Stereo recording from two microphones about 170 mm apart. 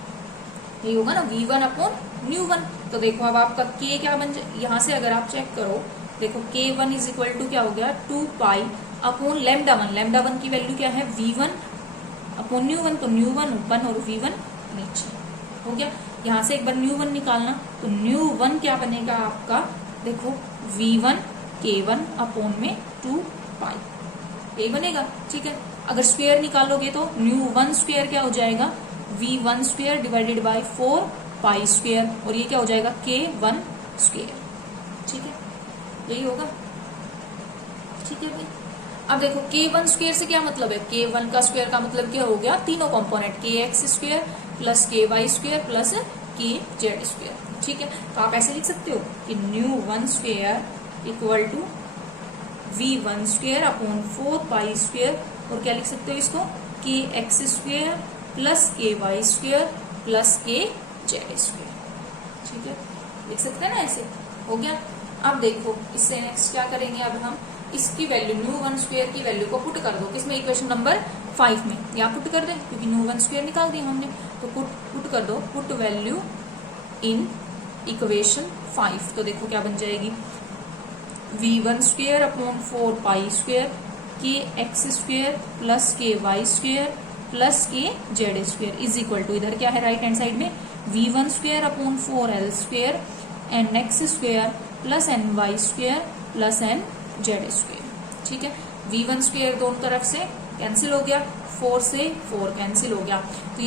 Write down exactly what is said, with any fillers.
ये होगा ना we one upon new one. तो देखो अब आपका k क्या बन जाए, यहां से अगर आप चेक करो देखो के वन इज इक्वल टू क्या हो गया to pi upon lambda one. Lambda one की वैल्यू क्या है we one upon new one, तो न्यू वन ऊपर और वी वन नीचे हो गया। यहां से एक बार न्यू वन निकालना, तो न्यू वन क्या बनेगा आपका देखो वी वन के वन अपॉन में टू पाई, ये बनेगा। ठीक है, अगर स्क्वायर निकालोगे तो न्यू वन स्क्वायर क्या हो जाएगा we one square divided by four pi square, और ये क्या हो जाएगा के वन स्क्वायर। ठीक है, यही होगा। ठीक है भाई, अब देखो के वन स्क्वायर से क्या मतलब है, के वन का स्क्वायर का मतलब क्या हो गया तीनों कंपोनेंट के एक्स स्क्वायर प्लस के वाई स्क्वायर प्लस के जेड स्क्वायर। ठीक है, तो आप ऐसे लिख सकते हो कि new one square equal to we one square upon four pi square, और क्या लिख सकते हो इसको के एक्स स्क्वायर प्लस के वाई स्क्वायर प्लस के जेड स्क्वायर। ठीक है, लिख सकते हैं ना, ऐसे हो गया। अब देखो इससे नेक्स्ट क्या करेंगे, अब हम इसकी वैल्यू न्यू वन स्क्वायर की वैल्यू को पुट कर दो किसमें, इक्वेशन नंबर फाइव में, या पुट कर दे क्योंकि न्यू वन स्क्वायर निकाल दिया हमने, तो पुट पुट कर दो put value in equation five. तो देखो क्या बन जाएगी we one square upon four pi square के एक्स स्क्वायर प्लस के वाई स्क्वायर प्लस के Z square is equal to, इधर क्या है राइट हैंड साइड में we one square upon four L square N x square plus N Y square plus N Z square. ठीक है, we one square दोनों तरफ से कैंसिल हो गया, फोर से फोर कैंसिल हो गया, तो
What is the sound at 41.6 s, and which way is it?
A woman's voice, 30° right (ahead or behind).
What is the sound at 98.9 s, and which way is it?
A woman's voice, 30° right (ahead or behind).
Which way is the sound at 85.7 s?
35° right (ahead or behind).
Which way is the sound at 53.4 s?
35° right (ahead or behind).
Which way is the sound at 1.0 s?
30° right (ahead or behind).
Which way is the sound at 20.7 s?
35° right (ahead or behind).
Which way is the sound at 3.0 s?
30° right (ahead or behind).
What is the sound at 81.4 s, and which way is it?
A woman's voice, 35° right (ahead or behind).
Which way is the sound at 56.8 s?
35° right (ahead or behind).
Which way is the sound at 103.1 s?
35° right (ahead or behind).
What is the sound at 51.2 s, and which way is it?
A woman's voice, 35° right (ahead or behind).